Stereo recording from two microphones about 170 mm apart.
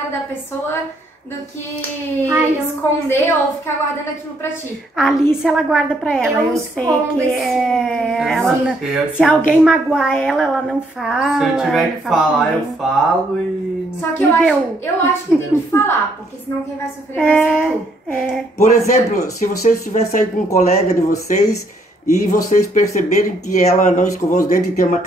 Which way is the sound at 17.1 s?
10° left (ahead or behind).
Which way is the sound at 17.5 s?
5° right (ahead or behind).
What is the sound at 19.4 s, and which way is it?
Speech, 45° left (ahead or behind).